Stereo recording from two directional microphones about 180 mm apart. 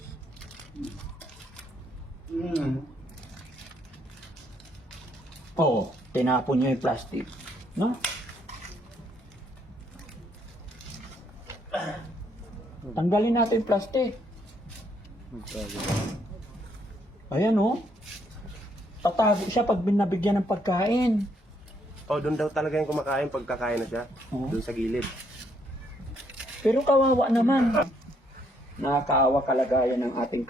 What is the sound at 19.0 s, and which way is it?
Speech, 20° left (ahead or behind).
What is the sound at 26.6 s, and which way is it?
Speech, 5° left (ahead or behind).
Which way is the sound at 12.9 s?
15° left (ahead or behind).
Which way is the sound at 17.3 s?
15° left (ahead or behind).